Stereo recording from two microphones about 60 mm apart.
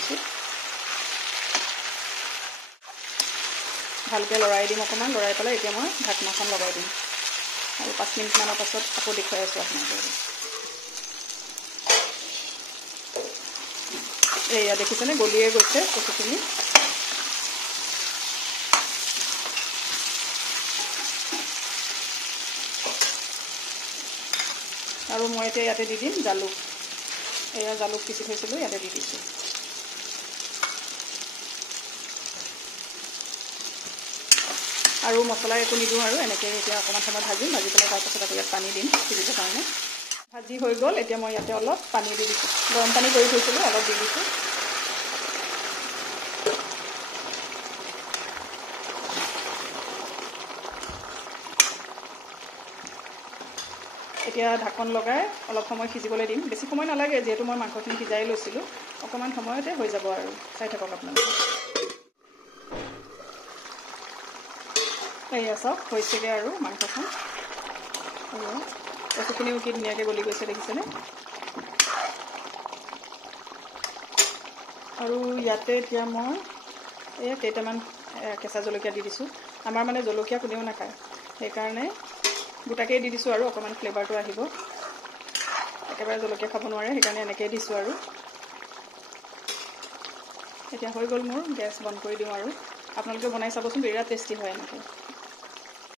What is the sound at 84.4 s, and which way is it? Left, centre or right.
Speech, centre.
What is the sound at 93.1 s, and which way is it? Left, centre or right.
Speech, centre.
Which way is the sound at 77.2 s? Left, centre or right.
Centre.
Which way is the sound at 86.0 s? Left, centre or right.
Centre.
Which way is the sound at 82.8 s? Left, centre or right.
Centre.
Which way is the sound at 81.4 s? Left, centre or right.
Left.